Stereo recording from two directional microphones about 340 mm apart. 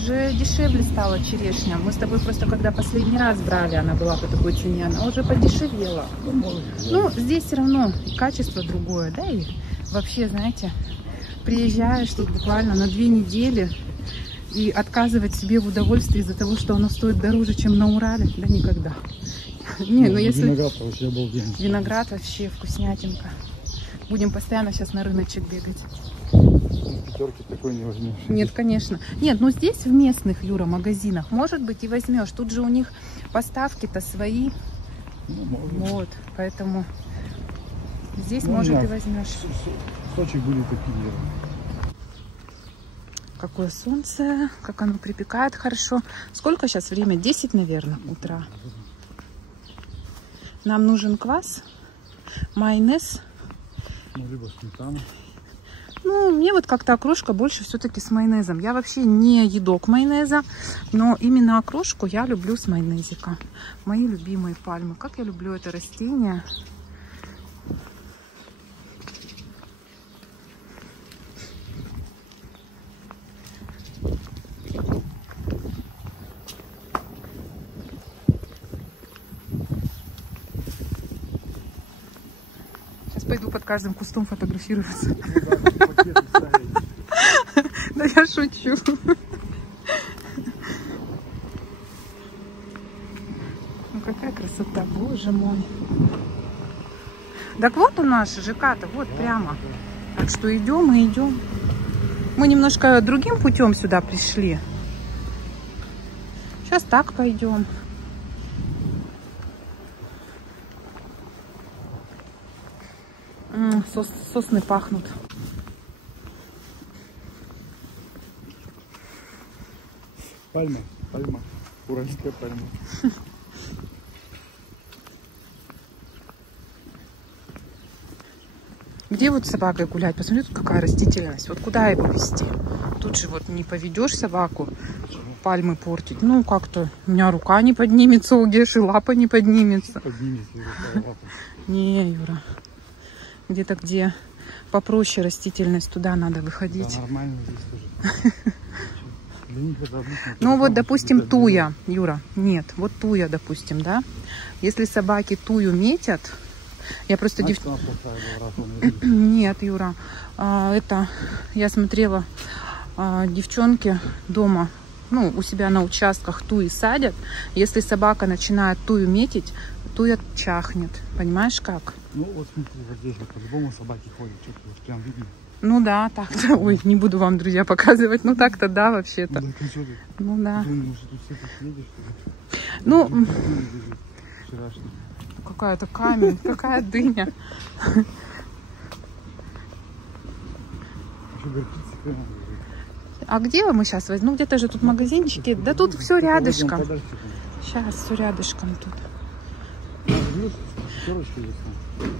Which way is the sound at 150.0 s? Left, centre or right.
Centre.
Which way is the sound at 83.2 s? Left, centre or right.
Centre.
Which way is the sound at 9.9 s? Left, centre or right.
Centre.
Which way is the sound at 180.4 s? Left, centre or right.
Centre.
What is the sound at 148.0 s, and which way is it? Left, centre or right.
Speech, centre.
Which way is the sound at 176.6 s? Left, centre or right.
Centre.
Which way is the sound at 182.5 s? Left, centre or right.
Centre.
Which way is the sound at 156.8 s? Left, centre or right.
Centre.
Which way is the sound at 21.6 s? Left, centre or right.
Centre.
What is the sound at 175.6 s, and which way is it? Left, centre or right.
Speech, centre.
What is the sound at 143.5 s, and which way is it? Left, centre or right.
Speech, centre.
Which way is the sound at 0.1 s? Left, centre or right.
Centre.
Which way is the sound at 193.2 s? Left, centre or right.
Centre.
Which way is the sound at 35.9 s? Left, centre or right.
Centre.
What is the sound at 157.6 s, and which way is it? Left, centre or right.
Speech, left.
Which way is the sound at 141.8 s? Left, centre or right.
Centre.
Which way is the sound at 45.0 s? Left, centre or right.
Centre.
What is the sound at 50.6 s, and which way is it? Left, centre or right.
Speech, right.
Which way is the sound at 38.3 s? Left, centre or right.
Centre.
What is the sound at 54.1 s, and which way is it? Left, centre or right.
Speech, centre.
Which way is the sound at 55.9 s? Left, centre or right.
Centre.